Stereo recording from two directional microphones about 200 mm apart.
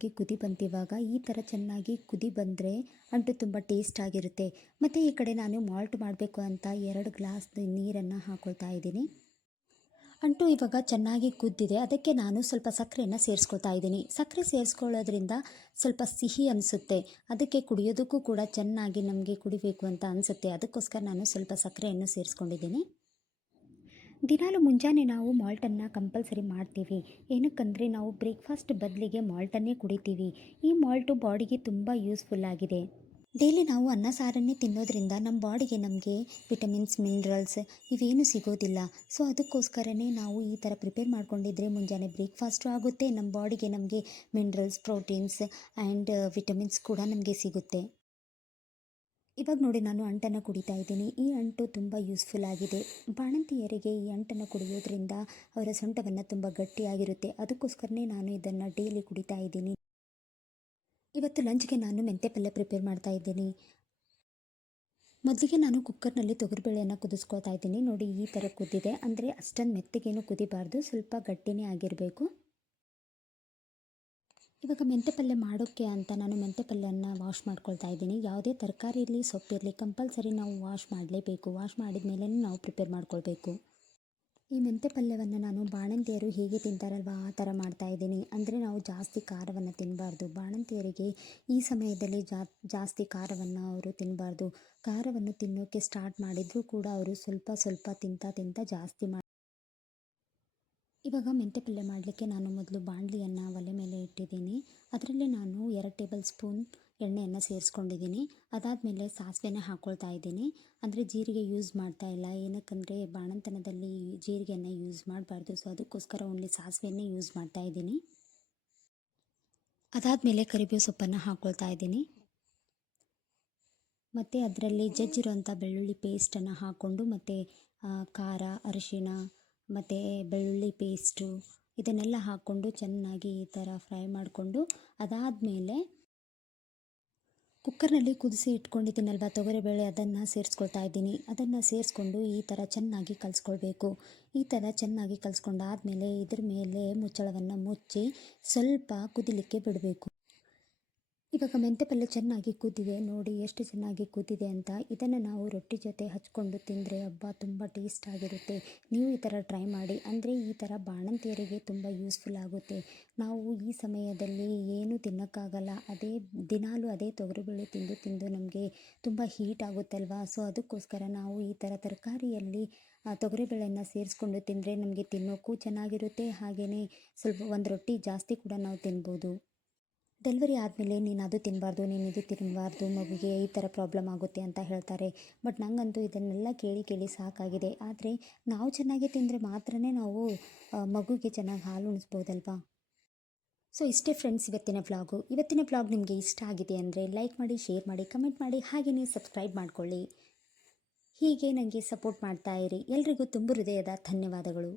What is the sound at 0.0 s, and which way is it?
A woman's voice, 10° left (ahead or behind).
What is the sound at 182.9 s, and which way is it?
Speech, 35° left (ahead or behind).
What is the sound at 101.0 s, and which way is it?
Speech, 20° left (ahead or behind).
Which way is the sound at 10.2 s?
20° left (ahead or behind).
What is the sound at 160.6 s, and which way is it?
A woman's voice, 15° left (ahead or behind).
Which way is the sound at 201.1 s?
20° left (ahead or behind).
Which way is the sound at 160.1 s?
Centre (ahead or behind).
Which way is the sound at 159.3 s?
15° left (ahead or behind).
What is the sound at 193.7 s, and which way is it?
A woman's voice, 20° left (ahead or behind).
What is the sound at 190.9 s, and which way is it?
A woman's voice, 15° left (ahead or behind).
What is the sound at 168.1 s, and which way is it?
A woman's voice, 15° left (ahead or behind).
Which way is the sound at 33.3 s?
20° left (ahead or behind).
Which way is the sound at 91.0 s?
20° left (ahead or behind).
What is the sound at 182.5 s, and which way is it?
A woman's voice, 15° left (ahead or behind).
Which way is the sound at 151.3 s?
20° left (ahead or behind).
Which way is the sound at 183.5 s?
15° left (ahead or behind).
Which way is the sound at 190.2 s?
35° left (ahead or behind).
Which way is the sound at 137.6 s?
25° left (ahead or behind).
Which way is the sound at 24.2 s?
10° left (ahead or behind).